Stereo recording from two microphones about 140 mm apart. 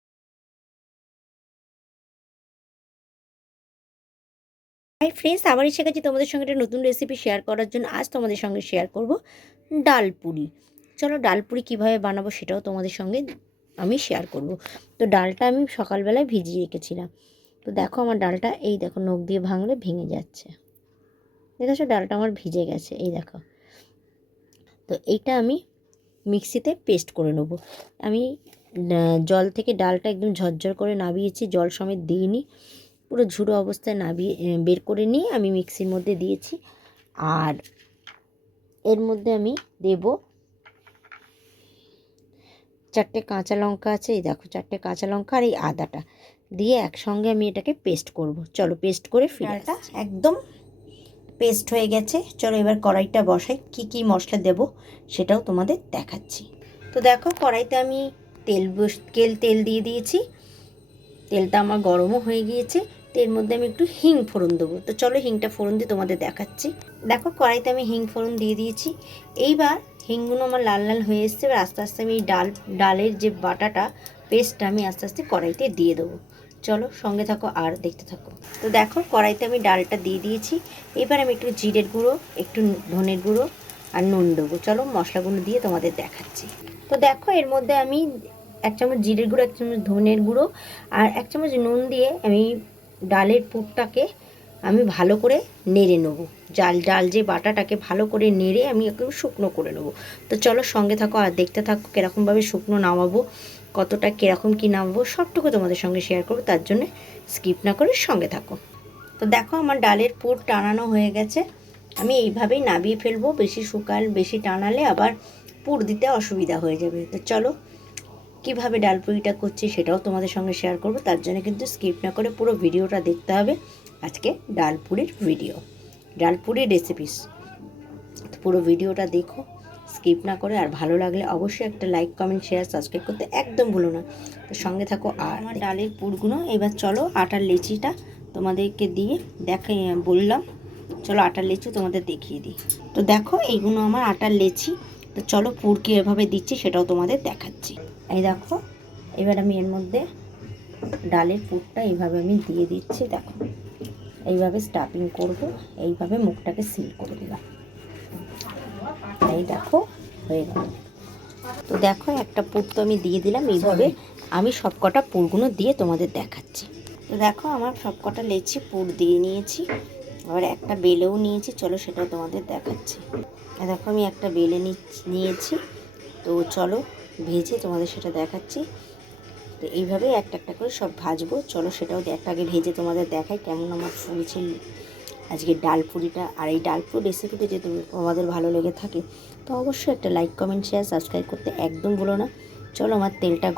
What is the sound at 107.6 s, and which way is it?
Speech, 5° left (ahead or behind).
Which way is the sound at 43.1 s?
Centre (ahead or behind).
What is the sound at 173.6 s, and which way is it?
A woman's voice, centre (ahead or behind).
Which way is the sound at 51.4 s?
Centre (ahead or behind).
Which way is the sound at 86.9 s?
Centre (ahead or behind).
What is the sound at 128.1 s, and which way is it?
Speech, 5° left (ahead or behind).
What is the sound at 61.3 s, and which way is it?
A woman's voice, 5° right (ahead or behind).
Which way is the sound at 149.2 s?
60° right (ahead or behind).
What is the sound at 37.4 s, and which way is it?
Speech, 15° right (ahead or behind).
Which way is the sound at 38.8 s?
35° right (ahead or behind).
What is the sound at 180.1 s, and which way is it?
A woman's voice, 5° left (ahead or behind).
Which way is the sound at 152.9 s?
55° right (ahead or behind).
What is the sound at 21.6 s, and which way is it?
Speech, centre (ahead or behind).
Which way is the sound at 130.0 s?
5° left (ahead or behind).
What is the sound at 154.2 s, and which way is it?
A woman's voice, 40° right (ahead or behind).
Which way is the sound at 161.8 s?
Centre (ahead or behind).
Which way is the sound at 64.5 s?
5° right (ahead or behind).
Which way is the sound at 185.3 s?
5° left (ahead or behind).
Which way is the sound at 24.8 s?
Centre (ahead or behind).